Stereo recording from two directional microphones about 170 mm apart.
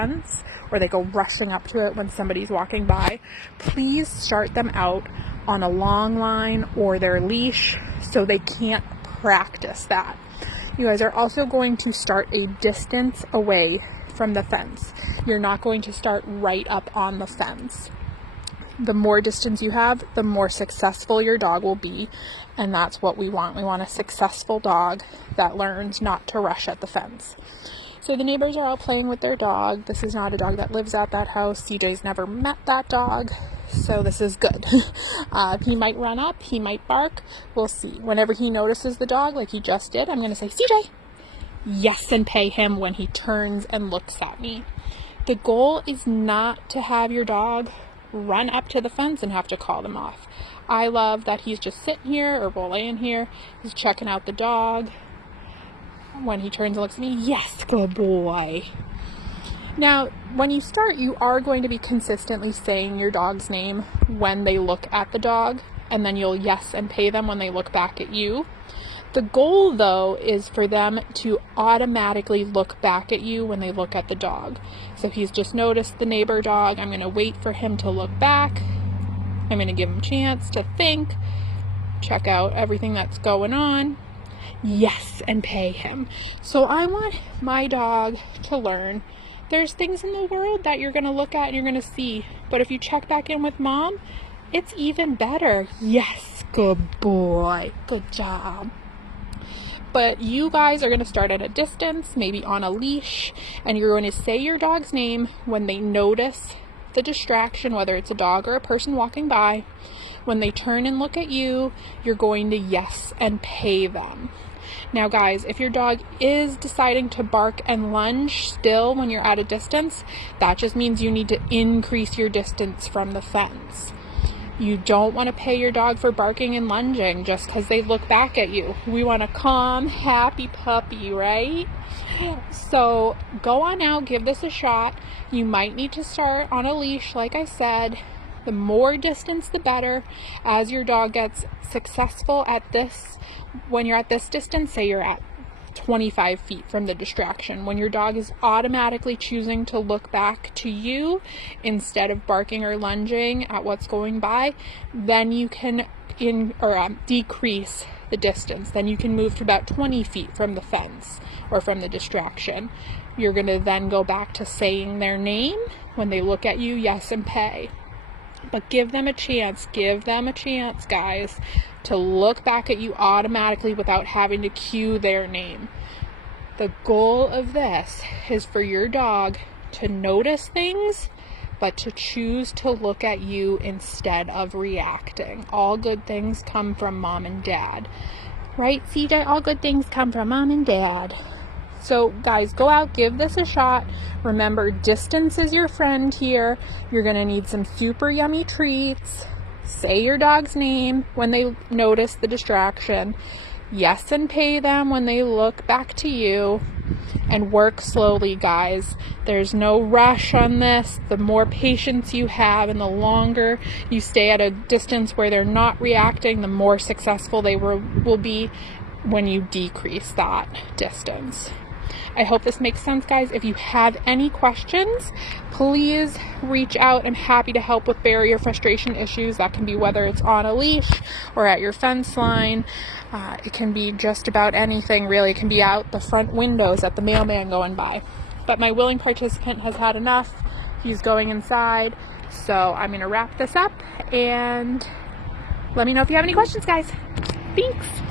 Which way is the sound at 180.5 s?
40° right (ahead or behind).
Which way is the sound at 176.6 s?
55° right (ahead or behind).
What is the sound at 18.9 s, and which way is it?
A woman's voice, 20° right (ahead or behind).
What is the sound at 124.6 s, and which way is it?
A woman's voice, 35° right (ahead or behind).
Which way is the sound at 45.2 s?
30° right (ahead or behind).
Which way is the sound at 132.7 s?
30° right (ahead or behind).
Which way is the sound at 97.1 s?
25° right (ahead or behind).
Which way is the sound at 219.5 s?
30° right (ahead or behind).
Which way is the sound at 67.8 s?
30° right (ahead or behind).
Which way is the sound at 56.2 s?
30° right (ahead or behind).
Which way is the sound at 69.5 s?
25° right (ahead or behind).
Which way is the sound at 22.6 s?
20° right (ahead or behind).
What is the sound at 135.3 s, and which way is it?
A woman's voice, 40° right (ahead or behind).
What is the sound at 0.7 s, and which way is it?
A woman's voice, 15° right (ahead or behind).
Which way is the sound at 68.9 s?
25° right (ahead or behind).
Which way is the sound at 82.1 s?
35° right (ahead or behind).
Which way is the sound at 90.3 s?
40° right (ahead or behind).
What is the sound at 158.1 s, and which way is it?
A woman's voice, 35° right (ahead or behind).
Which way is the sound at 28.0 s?
30° right (ahead or behind).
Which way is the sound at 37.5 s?
20° right (ahead or behind).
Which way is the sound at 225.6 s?
20° right (ahead or behind).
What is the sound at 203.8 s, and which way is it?
A woman's voice, 20° right (ahead or behind).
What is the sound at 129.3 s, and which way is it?
A woman's voice, 30° right (ahead or behind).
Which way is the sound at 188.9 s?
20° right (ahead or behind).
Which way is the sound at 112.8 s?
40° right (ahead or behind).